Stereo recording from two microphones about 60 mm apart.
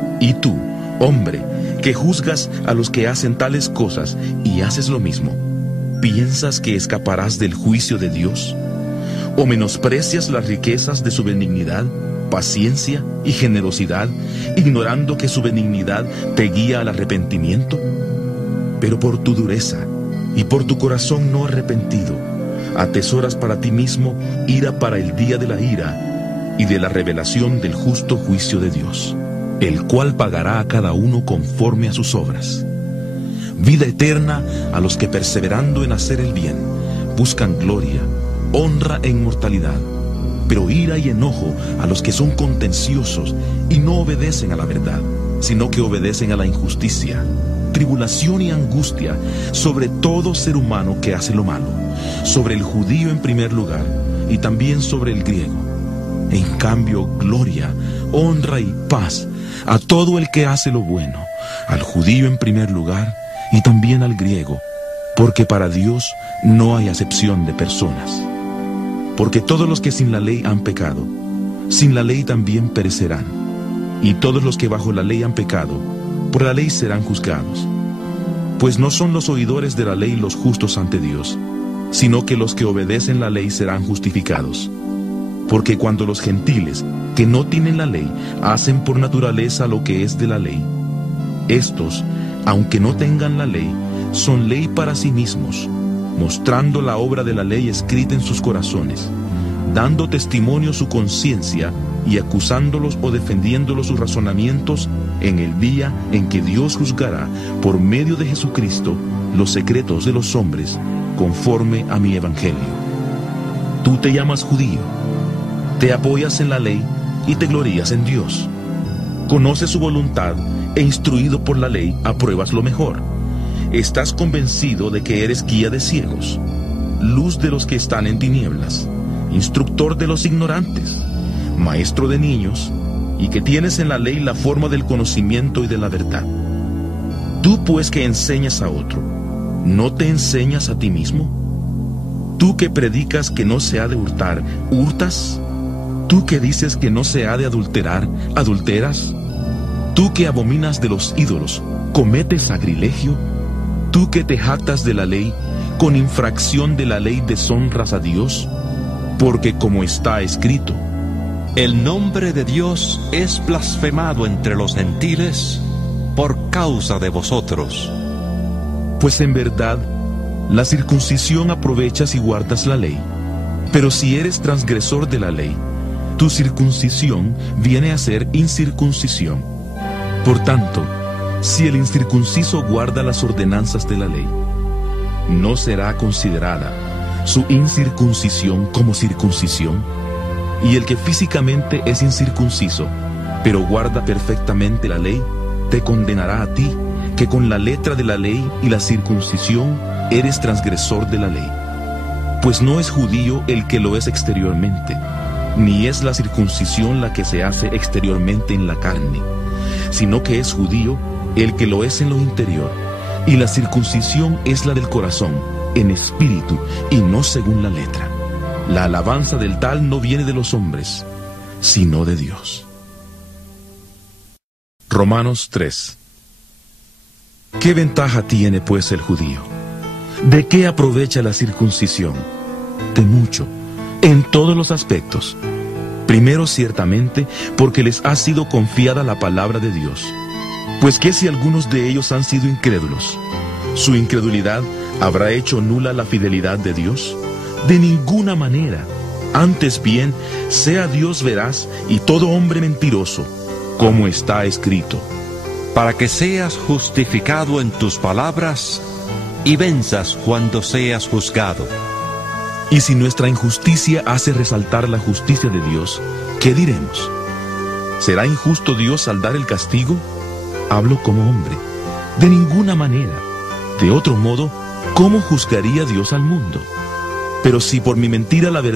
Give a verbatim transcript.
Y tú, hombre, que juzgas a los que hacen tales cosas y haces lo mismo, ¿piensas que escaparás del juicio de Dios? ¿O menosprecias las riquezas de su benignidad, paciencia y generosidad, ignorando que su benignidad te guía al arrepentimiento? Pero por tu dureza y por tu corazón no arrepentido, atesoras para ti mismo ira para el día de la ira y de la revelación del justo juicio de Dios, el cual pagará a cada uno conforme a sus obras. Vida eterna a los que perseverando en hacer el bien, buscan gloria, honra e inmortalidad, pero ira y enojo a los que son contenciosos y no obedecen a la verdad, sino que obedecen a la injusticia, tribulación y angustia sobre todo ser humano que hace lo malo, sobre el judío en primer lugar y también sobre el griego. En cambio, gloria, honra y paz a todo el que hace lo bueno, al judío en primer lugar y también al griego, porque para Dios no hay acepción de personas. Porque todos los que sin la ley han pecado, sin la ley también perecerán, y todos los que bajo la ley han pecado, por la ley serán juzgados. Pues no son los oidores de la ley los justos ante Dios, sino que los que obedecen la ley serán justificados. Porque cuando los gentiles, que no tienen la ley, hacen por naturaleza lo que es de la ley, estos, aunque no tengan la ley, son ley para sí mismos, mostrando la obra de la ley escrita en sus corazones, dando testimonio su conciencia y acusándolos o defendiéndolos sus razonamientos en el día en que Dios juzgará por medio de Jesucristo los secretos de los hombres, conforme a mi evangelio. Tú te llamas judío, te apoyas en la ley y te glorías en Dios. Conoces su voluntad e instruido por la ley apruebas lo mejor. Estás convencido de que eres guía de ciegos, luz de los que están en tinieblas, instructor de los ignorantes, maestro de niños, y que tienes en la ley la forma del conocimiento y de la verdad. Tú pues que enseñas a otro, ¿no te enseñas a ti mismo? Tú que predicas que no se ha de hurtar, ¿hurtas? Tú que dices que no se ha de adulterar, ¿adulteras? Tú que abominas de los ídolos, ¿cometes sacrilegio? Tú que te jactas de la ley, con infracción de la ley deshonras a Dios, porque como está escrito, el nombre de Dios es blasfemado entre los gentiles por causa de vosotros. Pues en verdad, la circuncisión aprovechas y guardas la ley, pero si eres transgresor de la ley, tu circuncisión viene a ser incircuncisión. Por tanto, si el incircunciso guarda las ordenanzas de la ley, ¿no será considerada su incircuncisión como circuncisión? Y el que físicamente es incircunciso, pero guarda perfectamente la ley, te condenará a ti, que con la letra de la ley y la circuncisión eres transgresor de la ley. Pues no es judío el que lo es exteriormente, ni es la circuncisión la que se hace exteriormente en la carne, sino que es judío el que lo es en lo interior, y la circuncisión es la del corazón, en espíritu y no según la letra. La alabanza del tal no viene de los hombres, sino de Dios. Romanos tres. ¿Qué ventaja tiene pues el judío? ¿De qué aprovecha la circuncisión? De mucho, en todos los aspectos. Primero, ciertamente, porque les ha sido confiada la palabra de Dios. Pues que si algunos de ellos han sido incrédulos, ¿su incredulidad habrá hecho nula la fidelidad de Dios? De ninguna manera. Antes bien, sea Dios veraz y todo hombre mentiroso, como está escrito. Para que seas justificado en tus palabras y venzas cuando seas juzgado. Y si nuestra injusticia hace resaltar la justicia de Dios, ¿qué diremos? ¿Será injusto Dios al dar el castigo? Hablo como hombre. De ninguna manera. De otro modo, ¿cómo juzgaría Dios al mundo? Pero si por mi mentira la verdad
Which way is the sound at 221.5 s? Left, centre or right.
Centre.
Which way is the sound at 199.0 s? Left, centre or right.
Right.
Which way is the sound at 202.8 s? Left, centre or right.
Centre.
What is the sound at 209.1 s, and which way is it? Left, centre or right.
Music, centre.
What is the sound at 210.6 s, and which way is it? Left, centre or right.
Speech, right.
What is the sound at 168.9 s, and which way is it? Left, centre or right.
Speech, centre.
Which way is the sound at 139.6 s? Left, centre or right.
Centre.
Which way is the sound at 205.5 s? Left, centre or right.
Centre.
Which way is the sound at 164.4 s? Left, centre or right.
Centre.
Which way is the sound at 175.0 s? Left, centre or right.
Centre.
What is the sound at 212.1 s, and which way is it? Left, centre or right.
Speech, centre.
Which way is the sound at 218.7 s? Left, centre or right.
Centre.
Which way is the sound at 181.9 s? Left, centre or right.
Centre.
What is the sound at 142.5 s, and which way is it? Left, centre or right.
Speech, centre.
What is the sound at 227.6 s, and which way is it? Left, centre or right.
Speech, centre.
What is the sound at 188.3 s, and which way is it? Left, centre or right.
Speech, centre.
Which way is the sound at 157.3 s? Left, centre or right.
Right.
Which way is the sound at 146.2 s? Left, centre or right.
Centre.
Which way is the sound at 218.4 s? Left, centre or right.
Centre.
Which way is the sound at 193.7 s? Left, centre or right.
Centre.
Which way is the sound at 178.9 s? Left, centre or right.
Centre.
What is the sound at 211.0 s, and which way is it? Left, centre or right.
Speech, centre.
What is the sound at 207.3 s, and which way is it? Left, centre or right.
Speech, right.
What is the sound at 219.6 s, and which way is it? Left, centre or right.
Speech, centre.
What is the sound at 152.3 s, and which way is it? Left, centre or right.
Speech, right.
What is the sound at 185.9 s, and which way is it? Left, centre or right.
Speech, centre.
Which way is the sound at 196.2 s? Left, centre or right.
Centre.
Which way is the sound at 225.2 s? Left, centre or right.
Centre.